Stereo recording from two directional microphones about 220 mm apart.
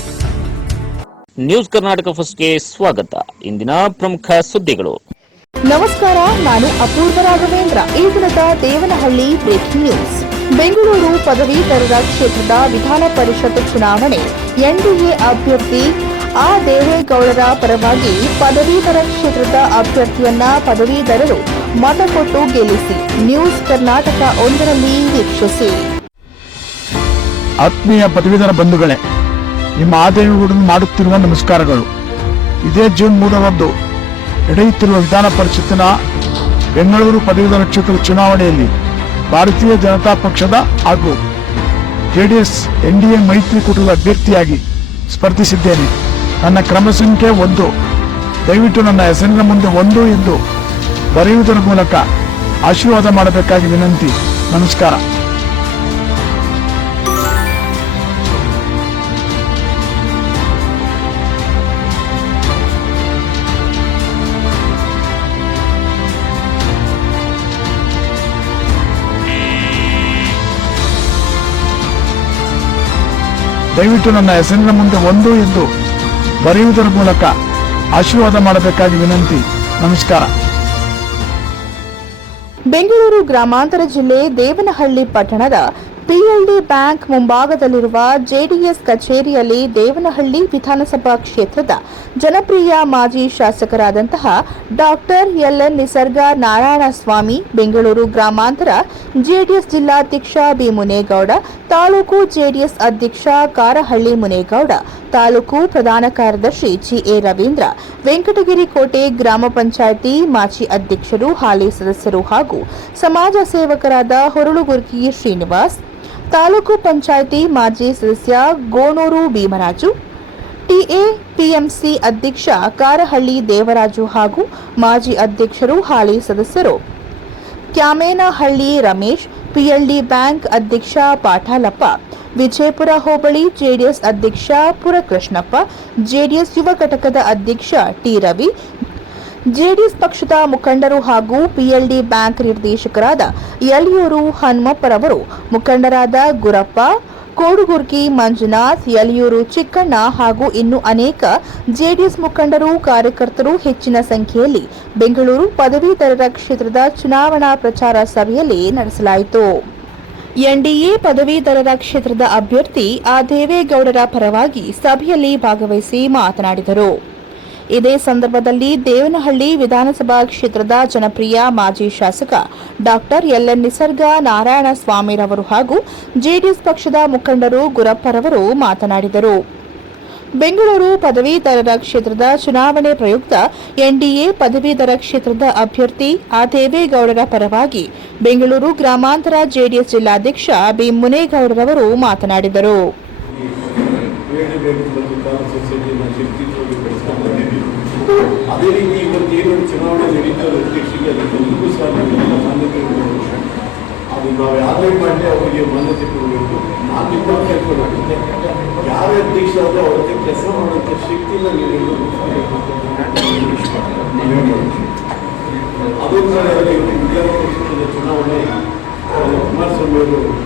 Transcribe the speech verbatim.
News Karnataka ಫಸ್ಟ್ಗೆ ಸ್ವಾಗತ. ಇಂದಿನ ಪ್ರಮುಖ ಸುದ್ದಿಗಳು. ನಮಸ್ಕಾರ, ನಾನು ಅಪೂರ್ವ ರಾಘವೇಂದ್ರ. ಈ ದಿನದ ದೇವನಹಳ್ಳಿ ಬ್ರೇಕಿಂಗ್ ನ್ಯೂಸ್. ಬೆಂಗಳೂರು ಪದವೀಧರರ ಕ್ಷೇತ್ರದ ವಿಧಾನ ಪರಿಷತ್ ಚುನಾವಣೆ ಎನ್ಡಿಎ ಅಭ್ಯರ್ಥಿ ಆ ದೇವೇಗೌಡರ ಪರವಾಗಿ ಪದವೀಧರ ಕ್ಷೇತ್ರದ ಅಭ್ಯರ್ಥಿಯನ್ನ ಪದವೀಧರರು ಮತ ಕೊಟ್ಟು ಗೆಲ್ಲಿಸಿ. ನ್ಯೂಸ್ ಕರ್ನಾಟಕ ಒಂದರಲ್ಲಿ ವೀಕ್ಷಿಸಿ. ಆತ್ಮೀಯ ಪದವೀಧರ ಬಂಧುಗಳೇ, ನಿಮ್ಮ ಆದೇವೇಗೌಡರು ಮಾಡುತ್ತಿರುವ ನಮಸ್ಕಾರಗಳು. ಇದೇ ಜೂನ್ ಮೂರರಂದು ನಡೆಯುತ್ತಿರುವ ವಿಧಾನ ಪರಿಷತ್ತಿನ ಬೆಂಗಳೂರು ಪದವೀಧರ ಕ್ಷೇತ್ರದ ಚುನಾವಣೆಯಲ್ಲಿ ಭಾರತೀಯ ಜನತಾ ಪಕ್ಷದ ಹಾಗೂ ಜೆಡಿಎಸ್ ಎನ್ಡಿಎ ಮೈತ್ರಿಕೂಟದ ಅಭ್ಯರ್ಥಿಯಾಗಿ ಸ್ಪರ್ಧಿಸಿದ್ದೇನೆ. ನನ್ನ ಕ್ರಮ ಸಂಖ್ಯೆ ಒಂದು. ದಯವಿಟ್ಟು ನನ್ನ ಹೆಸರಿನ ಮುಂದೆ ಒಂದು ಎಂದು ಬರೆಯುವುದರ ಮೂಲಕ ಆಶೀರ್ವಾದ ಮಾಡಬೇಕಾಗಿ ವಿನಂತಿ. ನಮಸ್ಕಾರ. ದಯವಿಟ್ಟು ನನ್ನ ಹೆಸರಿನ ಮುಂದೆ ಒಂದು ಎಂದು ಬರೆಯುವುದರ ಮೂಲಕ ಆಶೀರ್ವಾದ ಮಾಡಬೇಕಾಗಿ ವಿನಂತಿ. ನಮಸ್ಕಾರ. ಬೆಂಗಳೂರು ಗ್ರಾಮಾಂತರ ಜಿಲ್ಲೆ ದೇವನಹಳ್ಳಿ ಪಟ್ಟಣದ ಪಿಎಲ್ಡಿ ಬ್ಯಾಂಕ್ ಮುಂಭಾಗದಲ್ಲಿರುವ ಜೆಡಿಎಸ್ ಕಚೇರಿಯಲ್ಲಿ ದೇವನಹಳ್ಳಿ ವಿಧಾನಸಭಾ ಕ್ಷೇತ್ರದ ಜನಪ್ರಿಯ ಮಾಜಿ ಶಾಸಕರಾದಂತಹ ಡಾಕ್ಟರ್ ಎಲ್ಎನ್ ನಿಸರ್ಗ ನಾರಾಯಣಸ್ವಾಮಿ, ಬೆಂಗಳೂರು ಗ್ರಾಮಾಂತರ ಜೆಡಿಎಸ್ ಜಿಲ್ಲಾಧ್ಯಕ್ಷ ಬಿ ಮುನೇಗೌಡ, ತಾಲೂಕು ಜೆಡಿಎಸ್ ಅಧ್ಯಕ್ಷ ಕಾರಹಳ್ಳಿ ಮುನೇಗೌಡ, ತಾಲೂಕು ಪ್ರಧಾನ ಕಾರ್ಯದರ್ಶಿ ಜಿ ಎ ರವೀಂದ್ರ, ವೆಂಕಟಗಿರಿ ಕೋಟೆ ಗ್ರಾಮ ಪಂಚಾಯಿತಿ ಮಾಜಿ ಅಧ್ಯಕ್ಷರು, ಹಾಲಿ ಸದಸ್ಯರು ಹಾಗೂ ಸಮಾಜ ಸೇವಕರಾದ ಹೊರಳುಗುರ್ಕಿ ಶ್ರೀನಿವಾಸ್, ತಾಲೂಕು ಪಂಚಾಯಿತಿ ಮಾಜಿ ಸದಸ್ಯ ಗೋಣೂರು ಭೀಮರಾಜು, ಟಿಎಪಿಎಂಸಿ ಅಧ್ಯಕ್ಷ ಕಾರಹಳ್ಳಿ ದೇವರಾಜು ಹಾಗೂ ಮಾಜಿ ಅಧ್ಯಕ್ಷರು, ಹಾಲಿ ಸದಸ್ಯರು ಕ್ಯಾಮೇನಹಳ್ಳಿ ರಮೇಶ್, ಪಿಎಲ್ಡಿ ಬ್ಯಾಂಕ್ ಅಧ್ಯಕ್ಷ ಪಾಠಾಲಪ್ಪ, ವಿಜಯಪುರ ಹೋಬಳಿ ಜೆಡಿಎಸ್ ಅಧ್ಯಕ್ಷ ಪುರಕೃಷ್ಣಪ್ಪ, ಜೆಡಿಎಸ್ ಯುವ ಘಟಕದ ಅಧ್ಯಕ್ಷ ಟಿ ರವಿ, ಜೆಡಿಎಸ್ ಪಕ್ಷದ ಮುಖಂಡರು ಹಾಗೂ ಪಿಎಲ್ಡಿ ಬ್ಯಾಂಕ್ ನಿರ್ದೇಶಕರಾದ ಯಲಿಯೂರು ಹನುಮಪ್ಪರವರು, ಮುಖಂಡರಾದ ಗುರಪ್ಪ, ಕೋಡುಗುರ್ಕಿ ಮಂಜುನಾಥ್, ಯಲಿಯೂರು ಚಿಕ್ಕಣ್ಣ ಹಾಗೂ ಇನ್ನು ಅನೇಕ ಜೆಡಿಎಸ್ ಮುಖಂಡರು, ಕಾರ್ಯಕರ್ತರು ಹೆಚ್ಚಿನ ಸಂಖ್ಯೆಯಲ್ಲಿ ಬೆಂಗಳೂರು ಪದವೀಧರರ ಕ್ಷೇತ್ರದ ಚುನಾವಣಾ ಪ್ರಚಾರ ಸಭೆಯಲ್ಲಿ ನಡೆಸಲಾಯಿತು. ಎನ್ಡಿಎ ಪದವೀಧರರ ಕ್ಷೇತ್ರದ ಅಭ್ಯರ್ಥಿ ಆ ದೇವೇಗೌಡರ ಪರವಾಗಿ ಸಭೆಯಲ್ಲಿ ಭಾಗವಹಿಸಿ ಮಾತನಾಡಿದರು. ಇದೇ ಸಂದರ್ಭದಲ್ಲಿ ದೇವನಹಳ್ಳಿ ವಿಧಾನಸಭಾ ಕ್ಷೇತ್ರದ ಜನಪ್ರಿಯ ಮಾಜಿ ಶಾಸಕ ಡಾಕ್ಟರ್ ಎಲ್ಎನ್ ನಿಸರ್ಗ ನಾರಾಯಣಸ್ವಾಮಿರವರು ಹಾಗೂ ಜೆಡಿಎಸ್ ಪಕ್ಷದ ಮುಖಂಡರು ಗುರಪ್ಪರವರು ಮಾತನಾಡಿದರು. ಬೆಂಗಳೂರು ಪದವೀಧರರ ಕ್ಷೇತ್ರದ ಚುನಾವಣೆ ಪ್ರಯುಕ್ತ ಎನ್ಡಿಎ ಪದವೀಧರ ಕ್ಷೇತ್ರದ ಅಭ್ಯರ್ಥಿ ಆ ದೇವೇಗೌಡರ ಪರವಾಗಿ ಬೆಂಗಳೂರು ಗ್ರಾಮಾಂತರ ಜೆಡಿಎಸ್ ಜಿಲ್ಲಾಧ್ಯಕ್ಷ ಬಿ ಮುನೇಗೌಡರವರು ಮಾತನಾಡಿದರು. ಅದೇ ರೀತಿ ಇವತ್ತು ಏನು ಚುನಾವಣೆ ನಡೀತಾ ಅಧ್ಯಕ್ಷರಿಗೆ ಅದೆಲ್ಲರಿಗೂ ಸಹ ನಾವೆಲ್ಲ ಮಾನ್ಯತೆ ಕೊಡಬೇಕು. ಅದು ನಾವು ಯಾರೇ ಮಾಡಲಿ ಅವರಿಗೆ ಮಾನ್ಯತೆ ಕೊಡಬೇಕು. ನಾನು ನಿಮ್ಮ ಕೇಳ್ಕೊಳ್ಳೋದಿದೆ, ಯಾರೇ ಅಧ್ಯಕ್ಷ ಆದರೂ ಅವ್ರಿಗೆ ಕೆಲಸ ಮಾಡುವಂಥ ಶಕ್ತಿನ ನೀವೆಲ್ಲರೂ ಅದೊಂದು ವಿಧಾನ ಪರಿಷತ್ತಿನ ಚುನಾವಣೆ ಕುಮಾರಸ್ವಾಮಿ ಅವರು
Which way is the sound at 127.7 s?
15° right (ahead or behind).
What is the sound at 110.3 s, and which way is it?
A woman's voice, 15° right (ahead or behind).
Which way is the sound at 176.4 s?
20° right (ahead or behind).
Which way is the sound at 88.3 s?
15° right (ahead or behind).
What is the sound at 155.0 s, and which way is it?
A woman's voice, 15° right (ahead or behind).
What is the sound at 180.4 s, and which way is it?
A woman's voice, 20° right (ahead or behind).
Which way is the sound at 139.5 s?
15° right (ahead or behind).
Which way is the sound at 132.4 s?
15° right (ahead or behind).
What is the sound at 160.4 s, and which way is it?
A woman's voice, 25° right (ahead or behind).